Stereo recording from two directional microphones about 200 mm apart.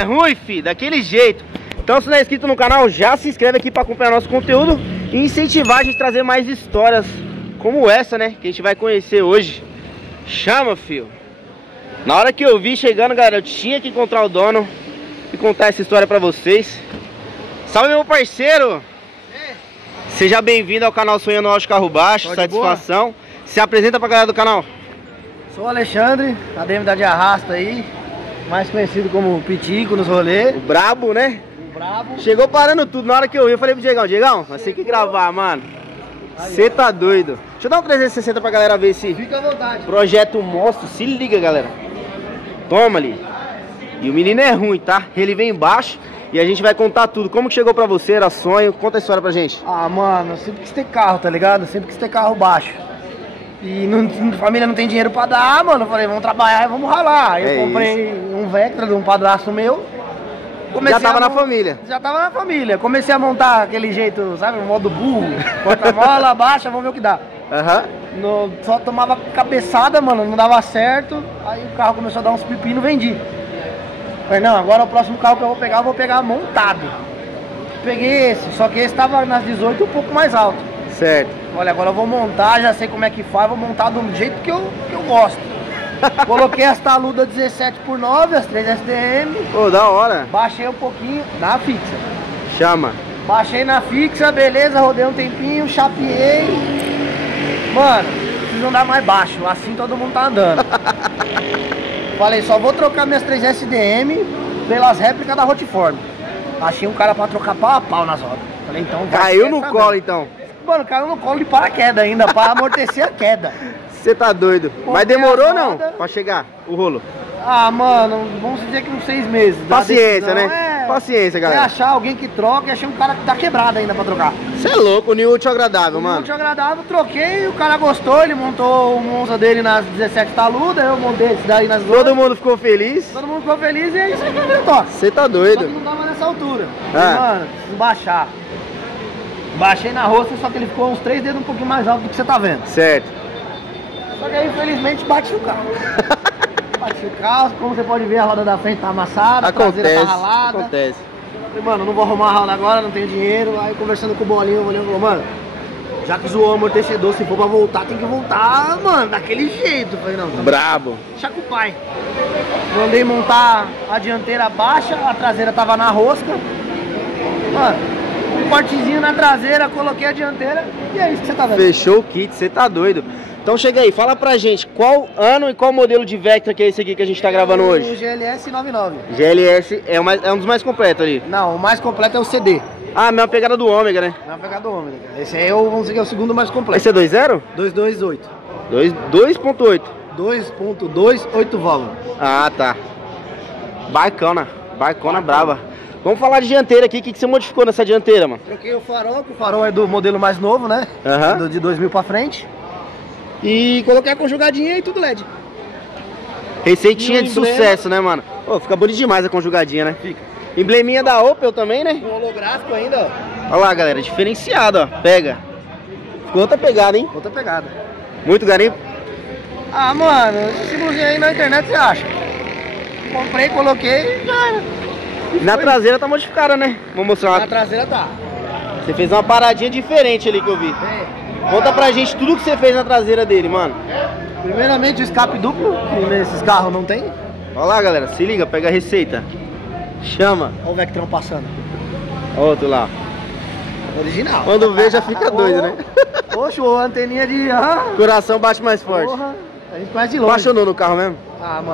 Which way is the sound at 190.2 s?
25° left (ahead or behind).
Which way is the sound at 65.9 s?
5° right (ahead or behind).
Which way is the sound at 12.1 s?
5° left (ahead or behind).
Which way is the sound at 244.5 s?
20° left (ahead or behind).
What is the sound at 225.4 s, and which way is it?
Speech, 10° left (ahead or behind).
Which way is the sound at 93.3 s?
10° right (ahead or behind).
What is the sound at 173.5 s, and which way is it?
Speech, 30° left (ahead or behind).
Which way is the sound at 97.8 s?
10° right (ahead or behind).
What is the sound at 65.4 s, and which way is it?
Speech, 10° left (ahead or behind).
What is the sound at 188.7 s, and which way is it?
A man's voice, 5° left (ahead or behind).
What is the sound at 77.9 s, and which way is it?
Speech, 10° right (ahead or behind).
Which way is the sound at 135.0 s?
20° left (ahead or behind).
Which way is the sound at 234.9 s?
15° right (ahead or behind).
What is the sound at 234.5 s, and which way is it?
A woman's voice, 35° right (ahead or behind).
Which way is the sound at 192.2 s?
5° left (ahead or behind).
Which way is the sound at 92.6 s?
15° left (ahead or behind).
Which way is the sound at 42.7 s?
10° left (ahead or behind).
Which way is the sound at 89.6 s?
10° left (ahead or behind).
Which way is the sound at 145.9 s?
15° left (ahead or behind).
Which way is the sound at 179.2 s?
10° left (ahead or behind).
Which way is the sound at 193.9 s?
5° left (ahead or behind).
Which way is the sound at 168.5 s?
5° right (ahead or behind).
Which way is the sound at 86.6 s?
15° right (ahead or behind).